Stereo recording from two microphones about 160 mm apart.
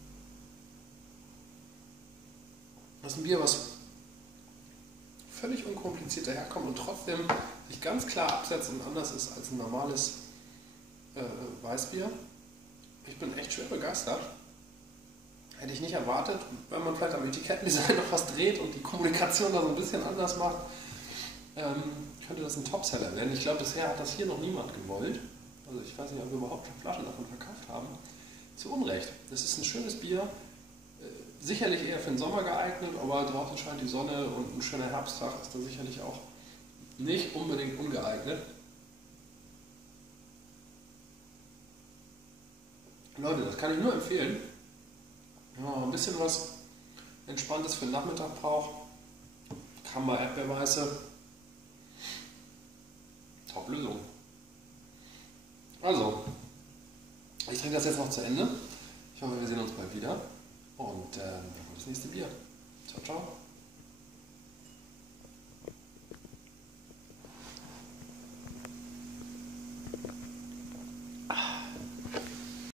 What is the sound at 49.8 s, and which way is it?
A man's voice, 35° right (ahead or behind).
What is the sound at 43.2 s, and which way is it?
Speech, 25° right (ahead or behind).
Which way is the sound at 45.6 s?
25° right (ahead or behind).